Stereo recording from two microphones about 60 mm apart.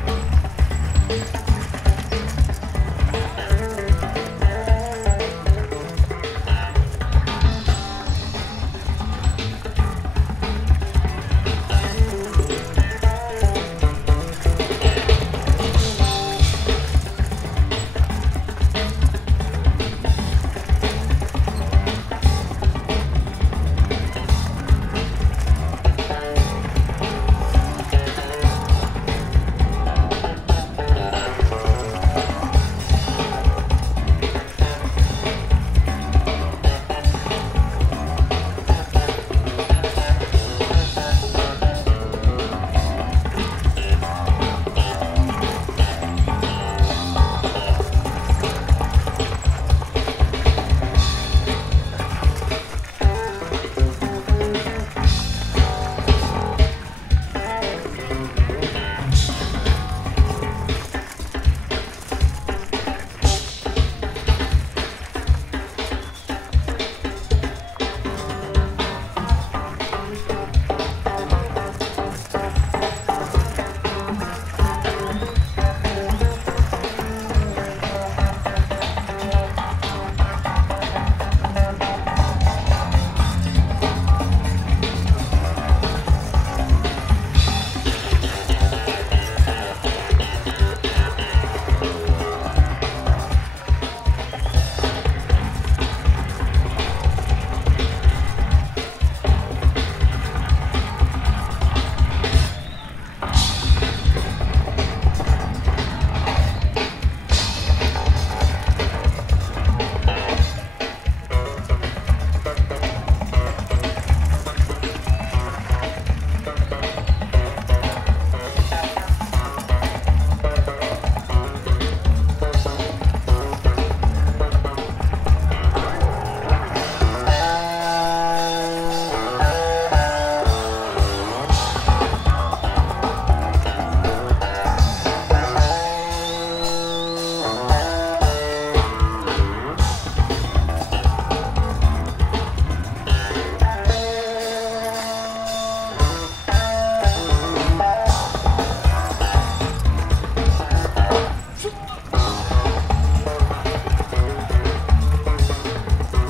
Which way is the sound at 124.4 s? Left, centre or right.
Left.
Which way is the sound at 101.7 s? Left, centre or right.
Centre.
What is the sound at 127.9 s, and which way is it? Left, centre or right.
Music, left.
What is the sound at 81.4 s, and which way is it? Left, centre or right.
Music, left.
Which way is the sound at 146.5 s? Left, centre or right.
Left.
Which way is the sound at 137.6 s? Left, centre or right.
Left.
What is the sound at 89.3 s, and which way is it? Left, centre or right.
Music, left.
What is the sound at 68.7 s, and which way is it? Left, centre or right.
Music, centre.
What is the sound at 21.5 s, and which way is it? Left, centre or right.
Music, left.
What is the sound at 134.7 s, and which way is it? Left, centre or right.
Music, left.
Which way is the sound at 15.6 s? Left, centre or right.
Centre.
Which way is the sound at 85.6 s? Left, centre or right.
Left.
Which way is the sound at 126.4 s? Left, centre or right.
Left.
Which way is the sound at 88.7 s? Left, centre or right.
Left.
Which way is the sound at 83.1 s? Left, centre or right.
Left.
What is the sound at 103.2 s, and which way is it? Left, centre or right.
Music, left.